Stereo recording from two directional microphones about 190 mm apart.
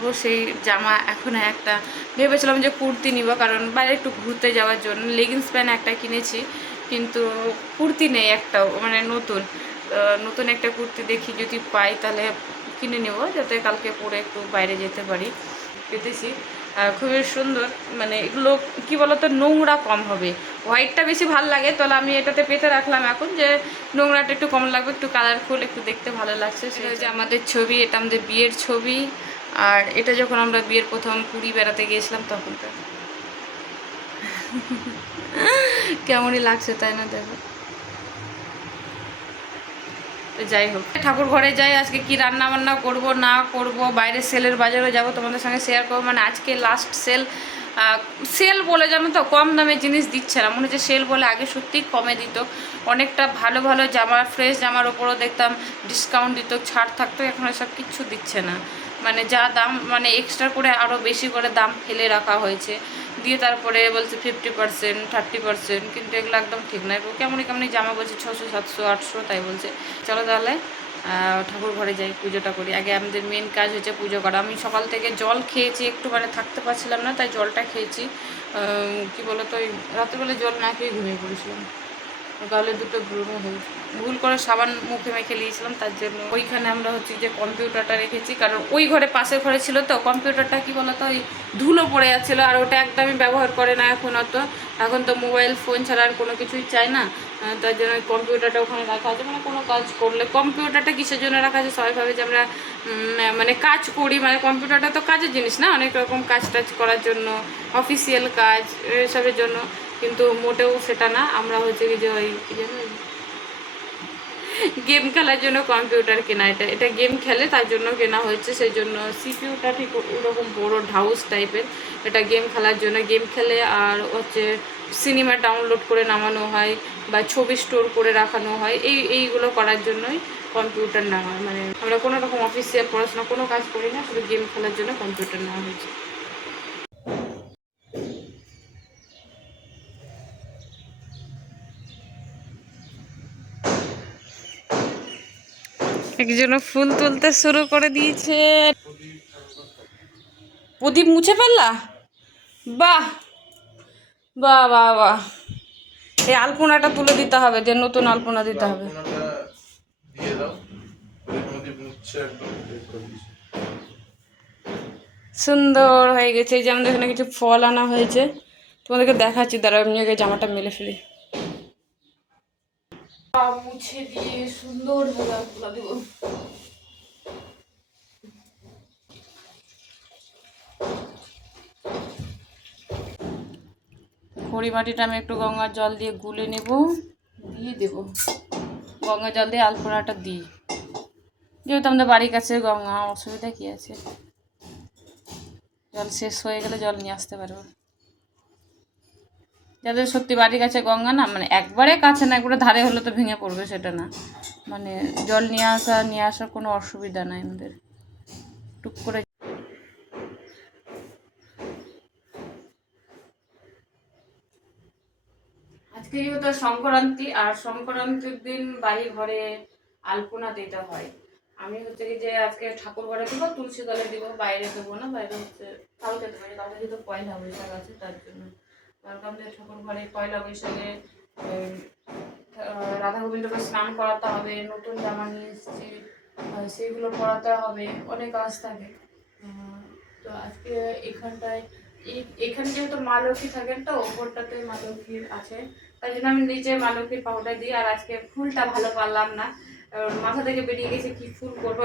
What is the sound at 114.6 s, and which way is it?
A woman's voice, 5° right (ahead or behind).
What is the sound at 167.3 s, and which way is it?
Speech, 40° left (ahead or behind).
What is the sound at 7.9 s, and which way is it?
Speech, 5° left (ahead or behind).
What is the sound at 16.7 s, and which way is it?
Speech, centre (ahead or behind).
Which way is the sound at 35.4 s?
30° left (ahead or behind).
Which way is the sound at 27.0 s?
30° left (ahead or behind).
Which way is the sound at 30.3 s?
30° left (ahead or behind).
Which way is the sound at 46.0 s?
Centre (ahead or behind).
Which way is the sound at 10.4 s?
5° left (ahead or behind).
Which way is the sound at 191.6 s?
5° right (ahead or behind).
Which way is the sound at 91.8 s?
10° right (ahead or behind).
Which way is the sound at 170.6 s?
10° left (ahead or behind).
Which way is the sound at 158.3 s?
15° left (ahead or behind).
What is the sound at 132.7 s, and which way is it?
A woman's voice, centre (ahead or behind).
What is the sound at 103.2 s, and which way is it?
A woman's voice, 5° right (ahead or behind).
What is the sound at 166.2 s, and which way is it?
Speech, 5° left (ahead or behind).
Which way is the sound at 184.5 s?
Centre (ahead or behind).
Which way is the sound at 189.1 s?
5° right (ahead or behind).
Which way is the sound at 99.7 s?
Centre (ahead or behind).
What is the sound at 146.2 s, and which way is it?
Speech, 5° left (ahead or behind).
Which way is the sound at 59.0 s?
Centre (ahead or behind).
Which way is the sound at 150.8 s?
15° left (ahead or behind).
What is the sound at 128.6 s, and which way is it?
A woman's voice, 5° right (ahead or behind).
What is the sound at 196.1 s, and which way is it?
A woman's voice, centre (ahead or behind).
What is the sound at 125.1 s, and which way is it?
A woman's voice, 5° right (ahead or behind).